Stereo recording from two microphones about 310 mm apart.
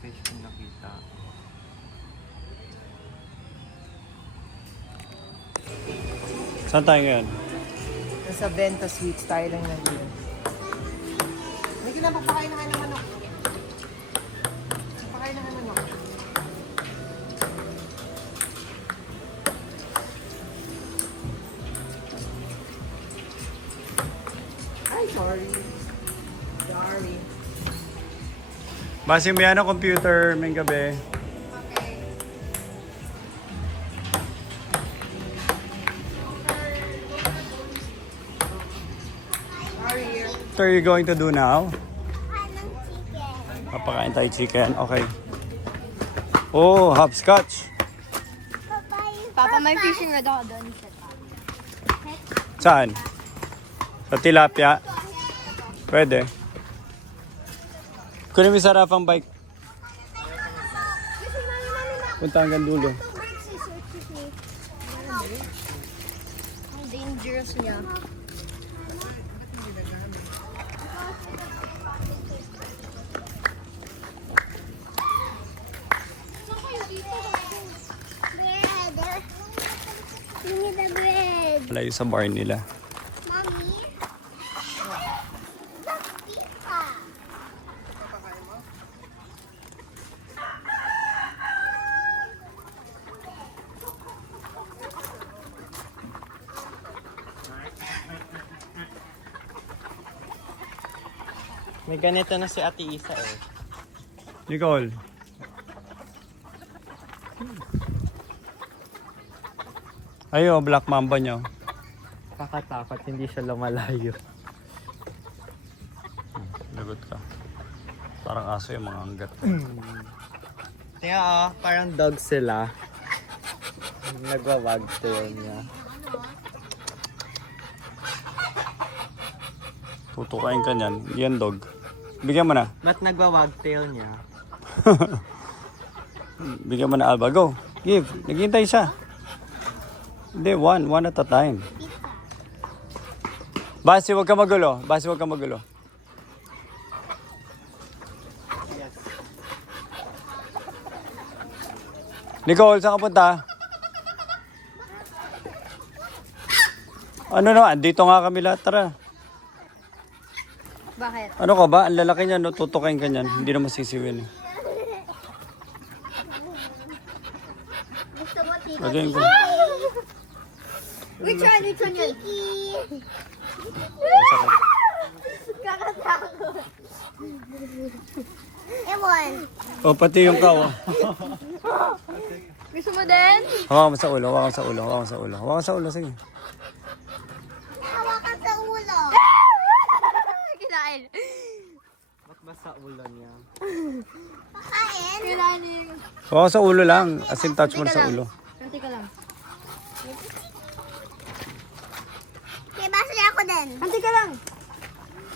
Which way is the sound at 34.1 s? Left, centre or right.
Right.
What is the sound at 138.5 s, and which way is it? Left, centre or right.
Speech, centre.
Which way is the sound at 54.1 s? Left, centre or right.
Centre.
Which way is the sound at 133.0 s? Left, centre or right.
Right.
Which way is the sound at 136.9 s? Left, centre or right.
Centre.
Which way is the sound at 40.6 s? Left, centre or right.
Centre.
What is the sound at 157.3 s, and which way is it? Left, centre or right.
A man's voice, centre.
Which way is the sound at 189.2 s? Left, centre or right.
Centre.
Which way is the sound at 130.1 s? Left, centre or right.
Centre.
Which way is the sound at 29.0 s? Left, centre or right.
Centre.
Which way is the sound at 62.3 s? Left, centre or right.
Right.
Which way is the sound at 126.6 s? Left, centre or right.
Right.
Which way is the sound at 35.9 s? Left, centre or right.
Centre.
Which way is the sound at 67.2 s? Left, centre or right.
Left.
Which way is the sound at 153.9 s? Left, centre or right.
Right.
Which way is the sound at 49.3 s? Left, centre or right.
Right.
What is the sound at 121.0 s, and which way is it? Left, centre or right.
Speech, left.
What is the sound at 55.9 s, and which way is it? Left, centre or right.
Speech, centre.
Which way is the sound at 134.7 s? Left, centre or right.
Centre.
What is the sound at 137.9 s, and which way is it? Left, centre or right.
Speech, left.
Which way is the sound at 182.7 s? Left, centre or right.
Right.